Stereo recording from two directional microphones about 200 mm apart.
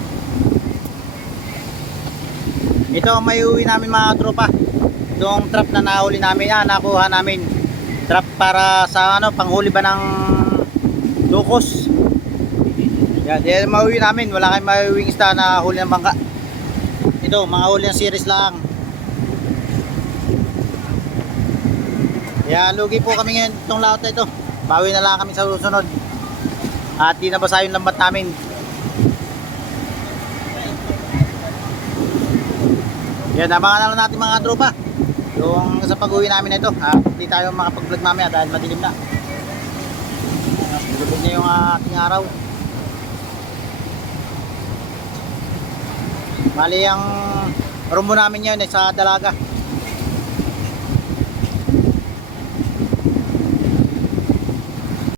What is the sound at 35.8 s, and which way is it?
Speech, 30° right (ahead or behind).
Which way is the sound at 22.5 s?
25° right (ahead or behind).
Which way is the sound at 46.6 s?
25° right (ahead or behind).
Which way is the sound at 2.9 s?
20° right (ahead or behind).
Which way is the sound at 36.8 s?
15° right (ahead or behind).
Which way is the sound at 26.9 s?
10° right (ahead or behind).